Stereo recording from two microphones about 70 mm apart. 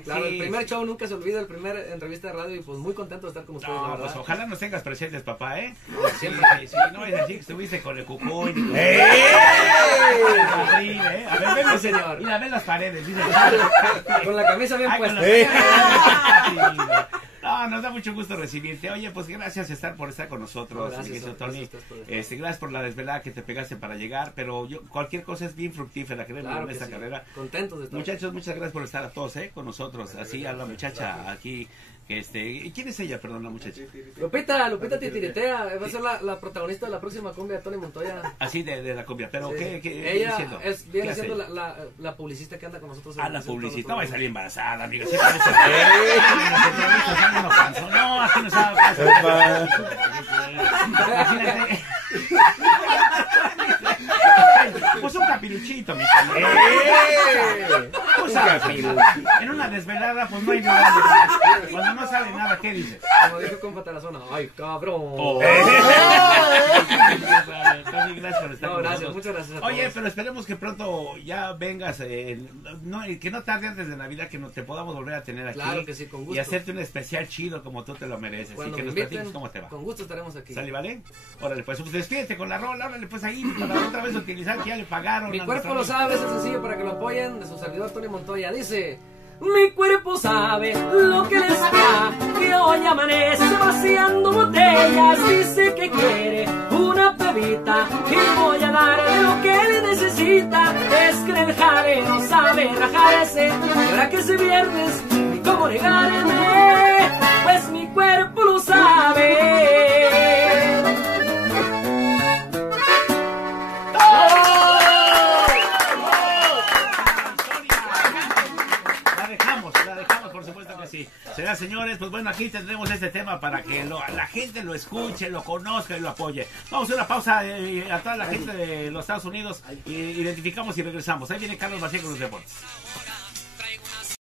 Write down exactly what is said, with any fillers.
Claro, sí, el primer sí. show nunca se olvida, el primer entrevista de radio y pues muy contento de estar con ustedes. No, la verdad. Pues ojalá nos tengas presentes, papá, ¿eh? No, siempre. Sí, sí, no es así que estuviste con el Cucuy. ¡Eh! ¿eh? A ver, ven, sí, señor. Mira, ven las paredes, dice. Con la camisa bien Ay, puesta. ¿Eh? No, nos da mucho gusto recibirte. Oye, pues gracias estar por estar con nosotros, no, gracias, Tony. Gracias, este, gracias por la desvelada que te pegaste para llegar, pero yo cualquier cosa es bien fructífera, créeme, claro en esta sí. carrera. Contentos de estar. Muchachos, muchas gracias por estar a todos, ¿eh? Con nosotros. Así a la muchacha gracias. aquí. Este, ¿quién es ella, perdón, la muchacha? Lupita, Lupita Titiritea, va a ser la, la protagonista de la próxima cumbia de Tony Montoya. Así de, de la cumbia, pero sí. ¿qué, qué ella diciendo? Es, viene siendo la, la, la publicista que anda con nosotros. Ah, la publicista, va a salir embarazada, amiga. Sí, no, aquí no sabe pasar. Imagínate. Pues un capiruchito, mi familia. Pues en una desvelada, pues no hay nada. Cuando no sale nada, ¿qué dices? Como dijo con Patarazona, ¡ay, cabrón! Oh. Gracias por estar no, con gracias, muchas gracias a todos. Oye, pero esperemos que pronto ya vengas, eh, no, que no tarde antes de Navidad, que nos te podamos volver a tener aquí. Claro que sí, con gusto. Y hacerte un especial chido como tú te lo mereces. Cuando y que nos inviten, platiques cómo te va. Con gusto estaremos aquí. ¿Sale, vale? Órale, pues, pues despídete con la rola, órale, pues ahí, para otra vez utilizar, que ya le pagaron. Mi cuerpo lo sabe, es sencillo para que lo apoyen, de su servidor Tony Montoya. Dice... Mi cuerpo sabe lo que les da, que hoy amanece vaciando botellas. Dice que quiere una pebita y voy a darle lo que él necesita. Es que en el jale no sabe rajarse, y ahora que ese viernes ni cómo negarme, pues mi cuerpo lo sabe. Sí. Será, señores, pues bueno, aquí tendremos este tema para que lo, la gente lo escuche, lo conozca y lo apoye. Vamos a hacer una pausa eh, a toda la gente de los Estados Unidos y identificamos y regresamos. Ahí viene Carlos Macías con los deportes.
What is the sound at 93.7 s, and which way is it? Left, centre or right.
Music, right.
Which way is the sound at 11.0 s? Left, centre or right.
Left.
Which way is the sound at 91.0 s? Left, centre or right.
Right.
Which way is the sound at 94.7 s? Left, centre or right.
Right.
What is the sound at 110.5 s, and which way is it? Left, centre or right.
Music, right.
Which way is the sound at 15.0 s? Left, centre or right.
Centre.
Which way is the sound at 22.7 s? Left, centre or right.
Centre.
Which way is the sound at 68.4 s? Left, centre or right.
Centre.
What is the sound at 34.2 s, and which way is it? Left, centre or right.
Speech, right.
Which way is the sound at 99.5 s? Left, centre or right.
Centre.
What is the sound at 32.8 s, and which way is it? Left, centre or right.
Speech, centre.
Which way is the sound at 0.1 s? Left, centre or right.
Right.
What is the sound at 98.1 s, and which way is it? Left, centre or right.
Music, right.